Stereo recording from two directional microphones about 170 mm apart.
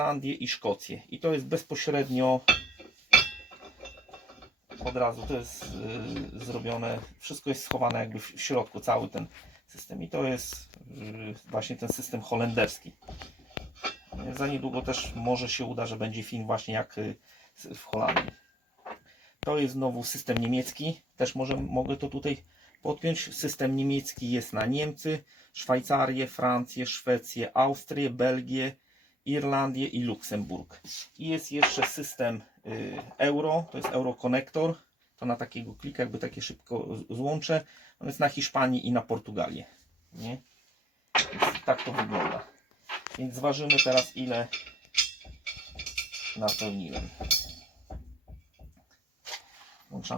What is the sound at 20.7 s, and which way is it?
Speech, 15° right (ahead or behind).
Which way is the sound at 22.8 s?
15° right (ahead or behind).